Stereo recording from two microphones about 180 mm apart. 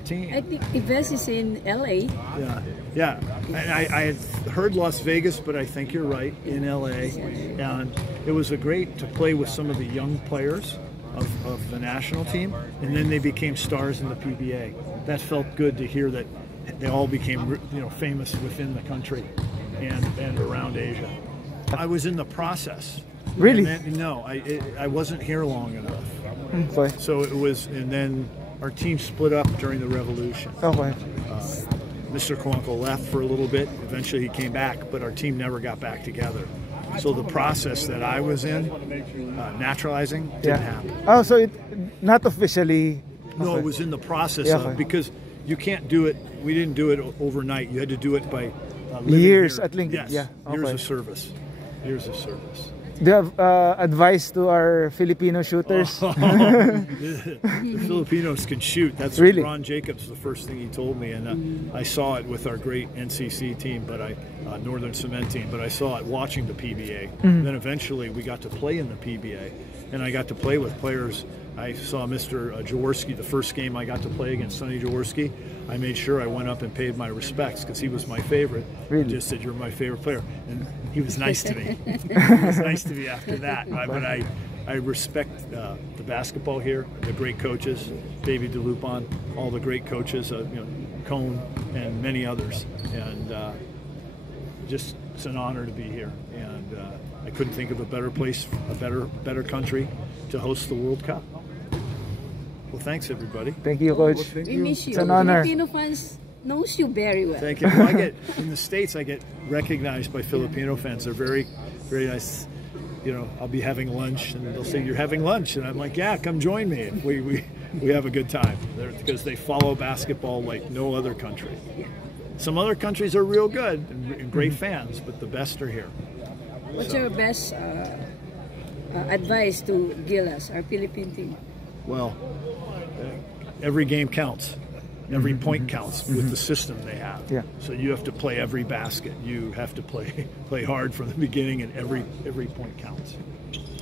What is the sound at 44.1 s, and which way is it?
Speech, centre (ahead or behind).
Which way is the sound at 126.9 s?
70° left (ahead or behind).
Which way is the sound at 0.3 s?
75° left (ahead or behind).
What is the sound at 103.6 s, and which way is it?
Speech, 20° left (ahead or behind).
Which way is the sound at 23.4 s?
20° left (ahead or behind).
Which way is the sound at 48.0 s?
Centre (ahead or behind).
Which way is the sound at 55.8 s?
Centre (ahead or behind).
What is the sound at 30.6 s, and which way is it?
Speech, 20° left (ahead or behind).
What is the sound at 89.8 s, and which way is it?
Speech, 10° left (ahead or behind).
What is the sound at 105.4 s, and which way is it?
Speech, 70° left (ahead or behind).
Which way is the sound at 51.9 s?
35° left (ahead or behind).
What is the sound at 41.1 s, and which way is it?
Speech, 15° left (ahead or behind).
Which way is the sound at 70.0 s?
Centre (ahead or behind).